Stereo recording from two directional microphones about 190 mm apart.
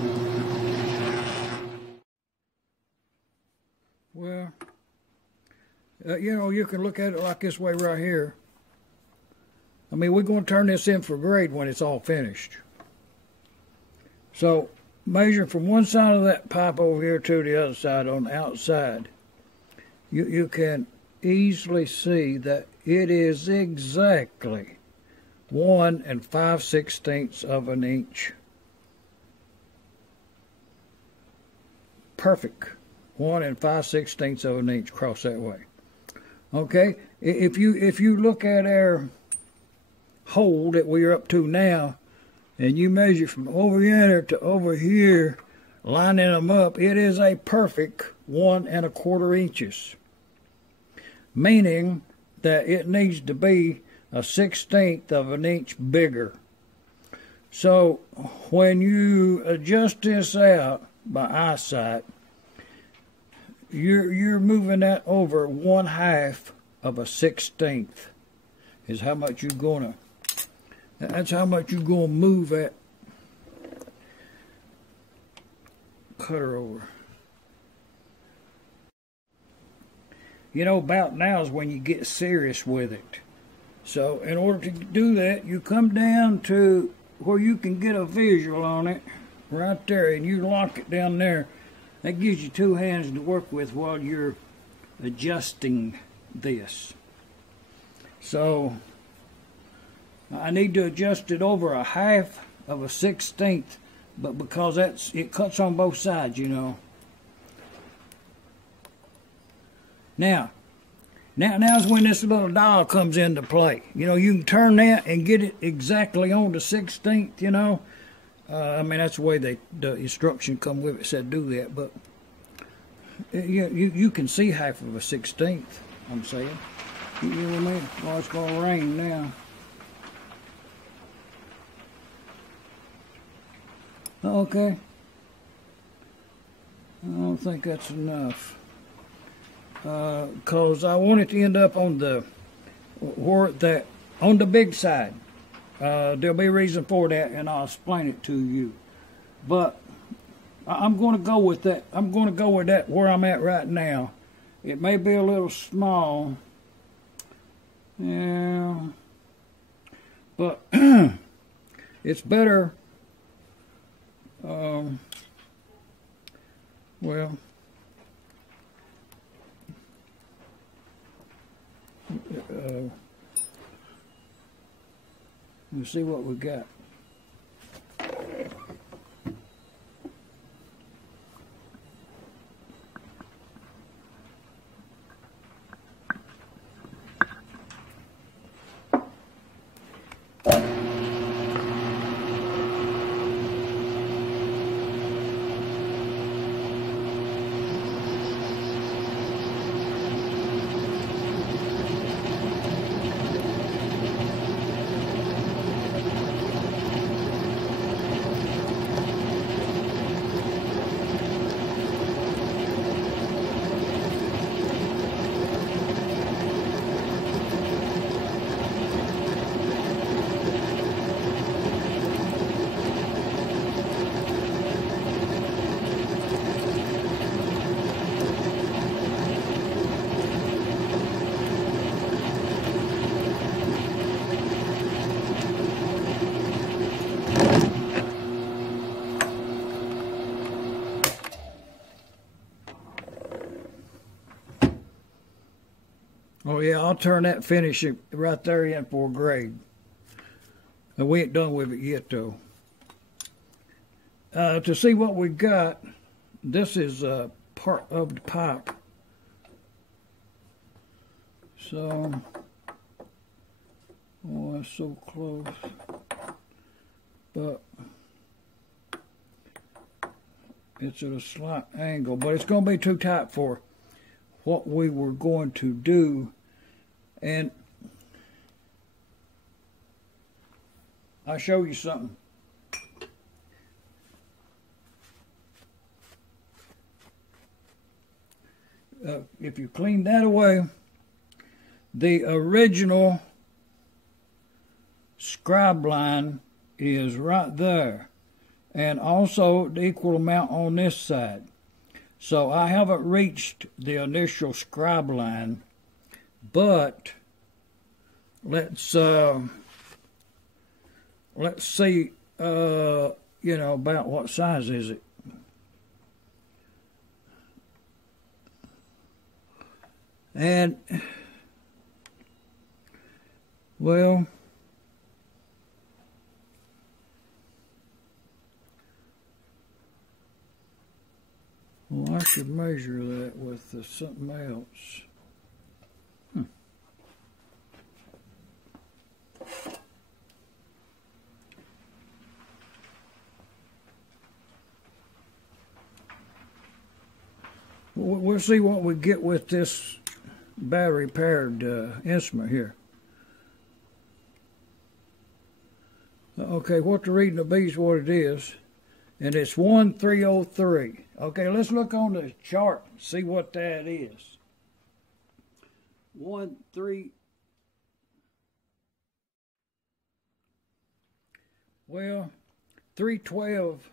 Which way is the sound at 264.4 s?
45° left (ahead or behind).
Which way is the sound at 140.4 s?
50° left (ahead or behind).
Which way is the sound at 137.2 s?
35° left (ahead or behind).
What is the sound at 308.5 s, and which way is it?
Speech, 50° left (ahead or behind).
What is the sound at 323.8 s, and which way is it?
Speech, 45° left (ahead or behind).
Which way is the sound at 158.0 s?
35° left (ahead or behind).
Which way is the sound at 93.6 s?
45° left (ahead or behind).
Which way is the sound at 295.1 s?
40° left (ahead or behind).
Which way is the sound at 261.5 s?
40° left (ahead or behind).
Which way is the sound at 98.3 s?
50° left (ahead or behind).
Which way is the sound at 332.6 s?
55° left (ahead or behind).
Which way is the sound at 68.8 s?
45° left (ahead or behind).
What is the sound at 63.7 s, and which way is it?
Speech, 45° left (ahead or behind).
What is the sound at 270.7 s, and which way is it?
Speech, 45° left (ahead or behind).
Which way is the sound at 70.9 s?
55° left (ahead or behind).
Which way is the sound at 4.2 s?
55° left (ahead or behind).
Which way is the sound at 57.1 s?
45° left (ahead or behind).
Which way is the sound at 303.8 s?
40° left (ahead or behind).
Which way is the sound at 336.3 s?
60° left (ahead or behind).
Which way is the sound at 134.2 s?
35° left (ahead or behind).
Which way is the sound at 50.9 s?
50° left (ahead or behind).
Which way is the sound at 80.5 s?
45° left (ahead or behind).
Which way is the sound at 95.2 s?
40° left (ahead or behind).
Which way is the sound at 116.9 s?
45° left (ahead or behind).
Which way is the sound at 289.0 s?
50° left (ahead or behind).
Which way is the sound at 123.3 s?
45° left (ahead or behind).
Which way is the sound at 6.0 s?
55° left (ahead or behind).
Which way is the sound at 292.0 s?
55° left (ahead or behind).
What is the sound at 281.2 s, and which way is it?
Speech, 50° left (ahead or behind).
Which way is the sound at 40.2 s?
55° left (ahead or behind).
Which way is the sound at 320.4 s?
50° left (ahead or behind).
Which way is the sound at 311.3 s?
55° left (ahead or behind).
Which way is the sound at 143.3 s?
55° left (ahead or behind).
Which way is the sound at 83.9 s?
55° left (ahead or behind).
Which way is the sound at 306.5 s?
50° left (ahead or behind).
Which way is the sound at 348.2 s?
55° left (ahead or behind).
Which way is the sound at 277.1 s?
55° left (ahead or behind).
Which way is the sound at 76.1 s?
55° left (ahead or behind).